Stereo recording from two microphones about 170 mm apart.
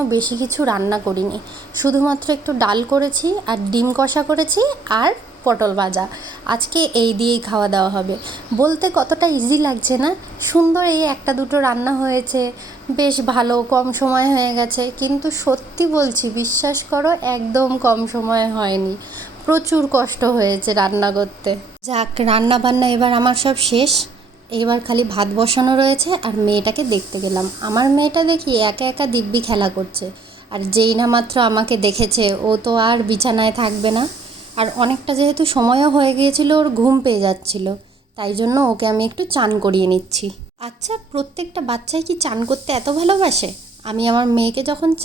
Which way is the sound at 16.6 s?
20° right (ahead or behind).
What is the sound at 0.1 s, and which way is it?
A woman's voice, 25° right (ahead or behind).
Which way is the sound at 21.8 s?
40° right (ahead or behind).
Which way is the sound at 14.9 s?
10° left (ahead or behind).